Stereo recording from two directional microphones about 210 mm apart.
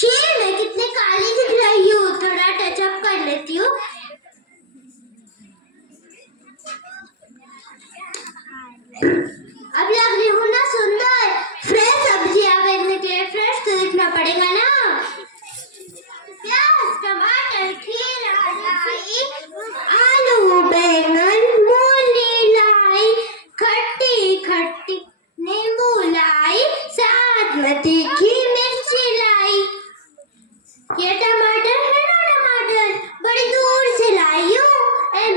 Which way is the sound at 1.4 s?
45° left (ahead or behind).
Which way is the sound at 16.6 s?
50° left (ahead or behind).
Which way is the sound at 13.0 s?
50° left (ahead or behind).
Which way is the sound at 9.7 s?
50° left (ahead or behind).